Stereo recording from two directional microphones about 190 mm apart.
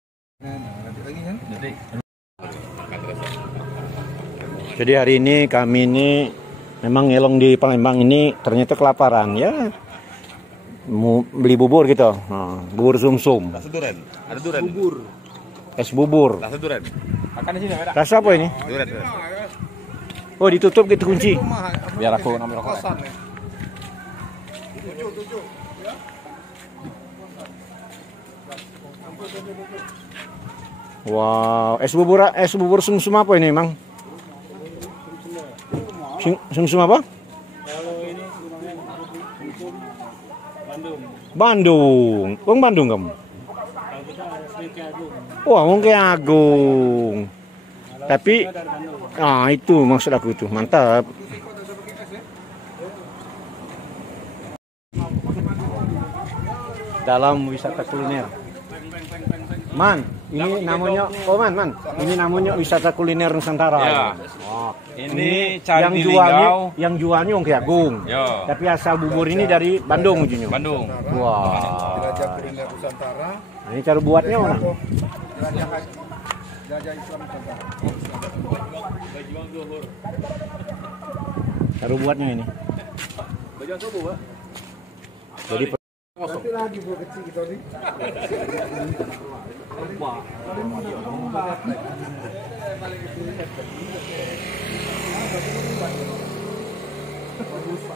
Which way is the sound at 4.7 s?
15° left (ahead or behind).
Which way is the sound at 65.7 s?
20° right (ahead or behind).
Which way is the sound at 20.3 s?
10° left (ahead or behind).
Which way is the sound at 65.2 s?
40° left (ahead or behind).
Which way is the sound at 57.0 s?
10° right (ahead or behind).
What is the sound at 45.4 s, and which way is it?
Speech, 35° left (ahead or behind).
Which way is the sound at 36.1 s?
25° left (ahead or behind).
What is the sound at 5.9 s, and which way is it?
A man's voice, 35° left (ahead or behind).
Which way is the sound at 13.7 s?
40° left (ahead or behind).